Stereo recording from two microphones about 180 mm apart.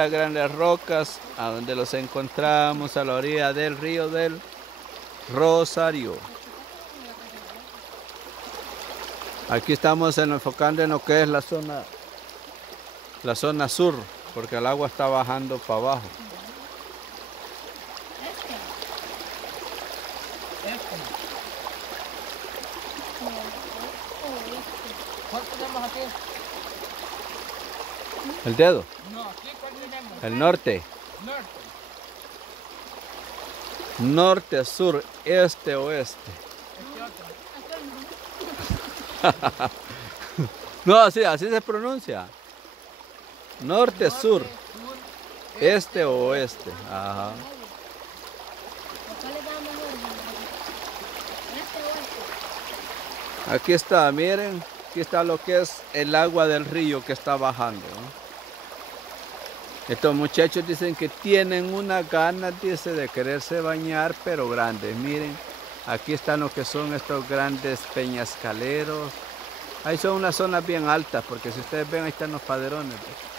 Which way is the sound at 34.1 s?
10° right (ahead or behind).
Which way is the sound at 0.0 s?
Centre (ahead or behind).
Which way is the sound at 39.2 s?
5° right (ahead or behind).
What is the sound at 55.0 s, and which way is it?
Speech, 10° right (ahead or behind).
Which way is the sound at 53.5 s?
10° right (ahead or behind).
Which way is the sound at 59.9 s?
10° right (ahead or behind).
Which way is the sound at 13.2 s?
Centre (ahead or behind).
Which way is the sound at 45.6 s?
5° right (ahead or behind).